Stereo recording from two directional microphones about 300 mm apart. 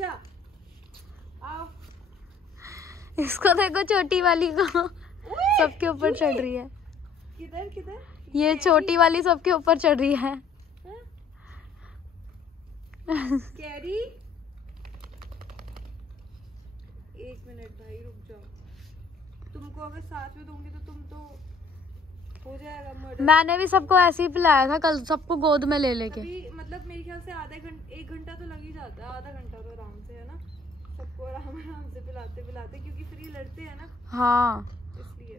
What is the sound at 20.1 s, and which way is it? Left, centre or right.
A woman's voice, centre.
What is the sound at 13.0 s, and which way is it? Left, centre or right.
A woman's voice, centre.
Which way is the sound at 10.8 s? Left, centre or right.
Centre.